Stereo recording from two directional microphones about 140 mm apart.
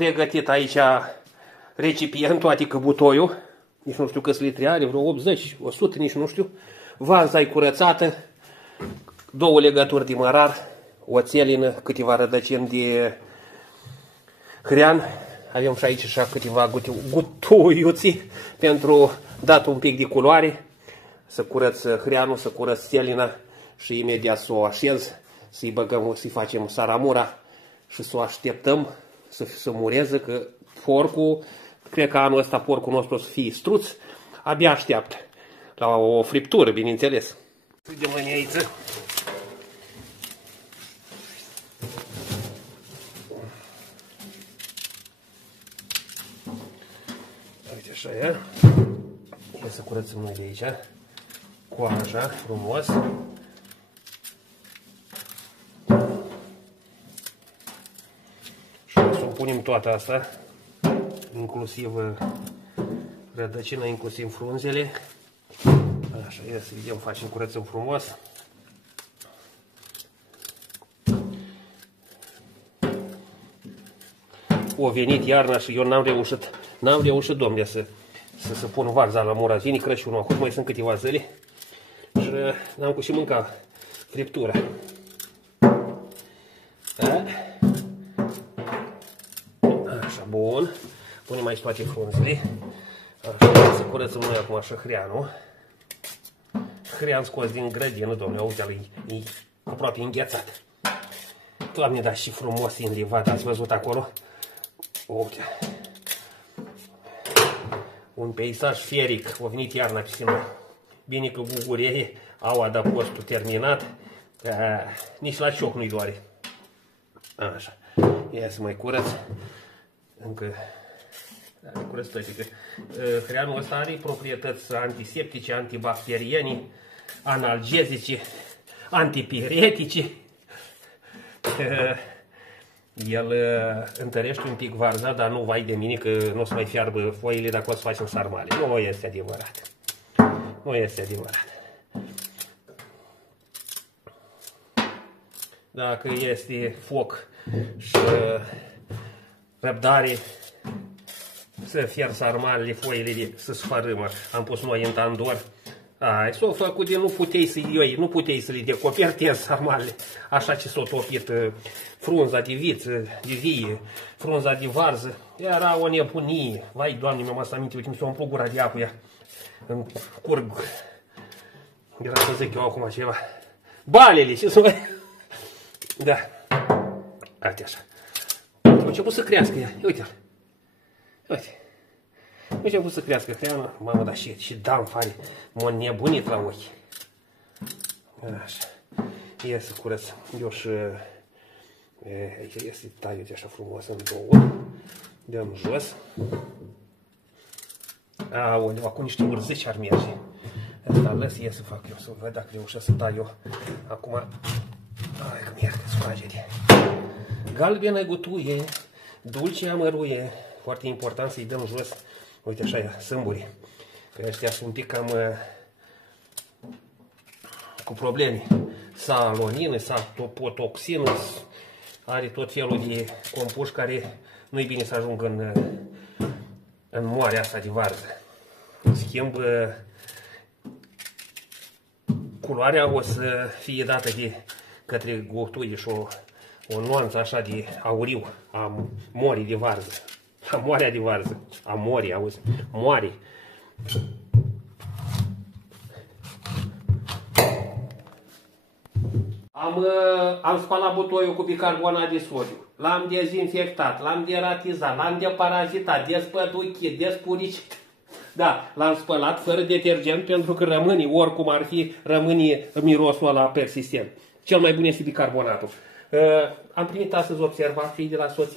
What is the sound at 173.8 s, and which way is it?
Speech, 55° right (ahead or behind).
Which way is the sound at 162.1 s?
65° right (ahead or behind).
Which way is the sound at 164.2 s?
45° right (ahead or behind).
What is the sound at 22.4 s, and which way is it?
Speech, 20° right (ahead or behind).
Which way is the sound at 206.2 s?
25° right (ahead or behind).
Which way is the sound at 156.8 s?
90° right.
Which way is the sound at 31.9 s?
15° right (ahead or behind).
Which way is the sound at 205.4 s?
25° right (ahead or behind).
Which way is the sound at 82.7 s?
45° right (ahead or behind).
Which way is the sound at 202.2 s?
40° right (ahead or behind).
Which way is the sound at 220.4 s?
70° right (ahead or behind).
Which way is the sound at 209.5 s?
45° right (ahead or behind).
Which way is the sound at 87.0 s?
45° right (ahead or behind).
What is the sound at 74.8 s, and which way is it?
Speech, 40° right (ahead or behind).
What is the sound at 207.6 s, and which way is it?
Speech, 35° right (ahead or behind).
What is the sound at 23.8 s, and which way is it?
Speech, 30° right (ahead or behind).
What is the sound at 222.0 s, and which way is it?
Speech, 40° right (ahead or behind).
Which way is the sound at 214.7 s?
45° right (ahead or behind).